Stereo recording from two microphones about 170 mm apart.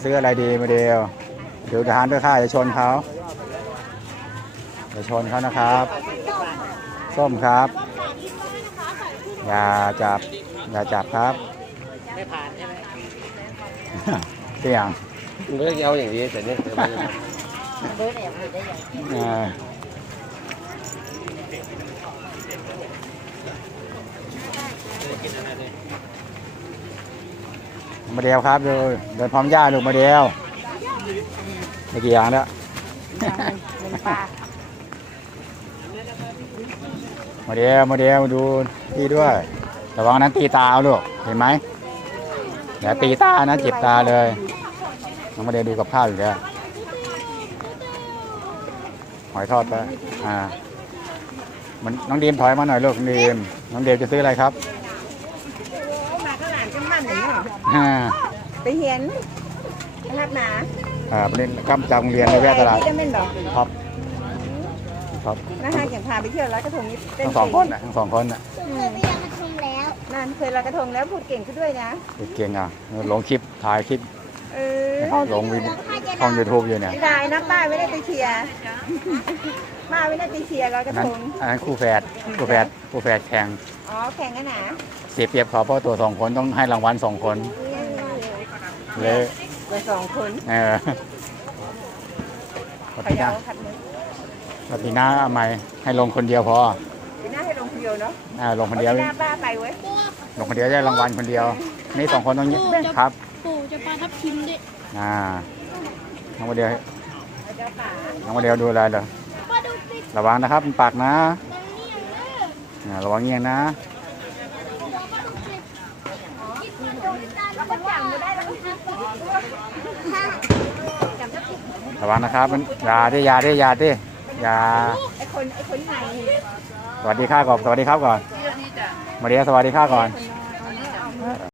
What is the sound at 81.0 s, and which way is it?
Speech, 25° left (ahead or behind).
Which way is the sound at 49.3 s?
20° left (ahead or behind).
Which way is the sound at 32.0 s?
30° left (ahead or behind).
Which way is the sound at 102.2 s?
25° left (ahead or behind).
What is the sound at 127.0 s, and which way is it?
Speech, 20° left (ahead or behind).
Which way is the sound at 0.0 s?
20° left (ahead or behind).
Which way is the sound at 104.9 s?
20° left (ahead or behind).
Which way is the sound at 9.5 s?
20° left (ahead or behind).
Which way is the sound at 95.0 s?
35° left (ahead or behind).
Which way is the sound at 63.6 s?
40° left (ahead or behind).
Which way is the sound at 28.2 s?
20° left (ahead or behind).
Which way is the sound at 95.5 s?
35° left (ahead or behind).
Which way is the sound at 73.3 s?
25° left (ahead or behind).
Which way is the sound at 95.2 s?
20° left (ahead or behind).